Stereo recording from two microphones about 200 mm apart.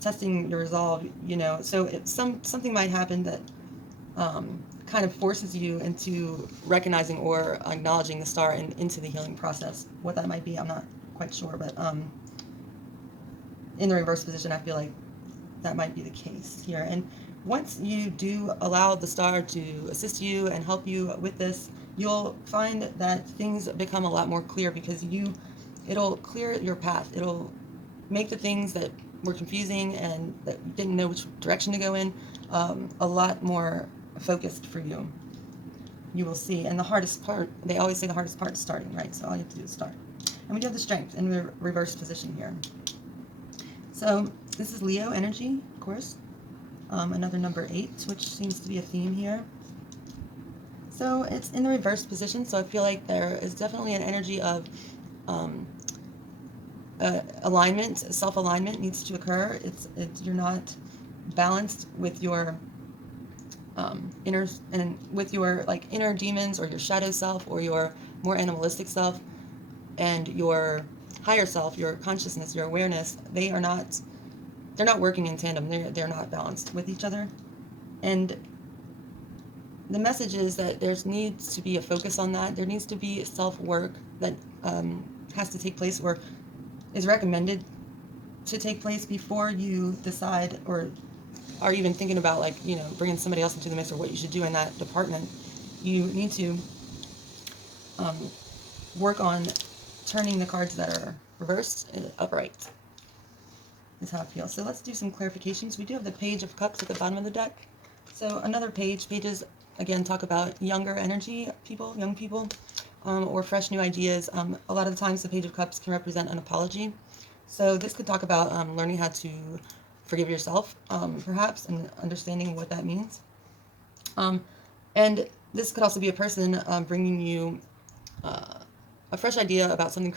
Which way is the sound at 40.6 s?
25° right (ahead or behind).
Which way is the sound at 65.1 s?
25° right (ahead or behind).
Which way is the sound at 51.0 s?
20° right (ahead or behind).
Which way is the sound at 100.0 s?
30° right (ahead or behind).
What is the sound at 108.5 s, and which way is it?
Speech, 25° right (ahead or behind).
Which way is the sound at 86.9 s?
30° right (ahead or behind).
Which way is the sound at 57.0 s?
30° right (ahead or behind).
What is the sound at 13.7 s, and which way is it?
A woman's voice, 25° right (ahead or behind).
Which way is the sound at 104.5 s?
30° right (ahead or behind).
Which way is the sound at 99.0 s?
30° right (ahead or behind).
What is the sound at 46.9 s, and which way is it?
A woman's voice, 25° right (ahead or behind).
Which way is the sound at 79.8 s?
30° right (ahead or behind).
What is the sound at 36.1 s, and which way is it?
A woman's voice, 25° right (ahead or behind).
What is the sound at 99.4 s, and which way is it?
Speech, 10° right (ahead or behind).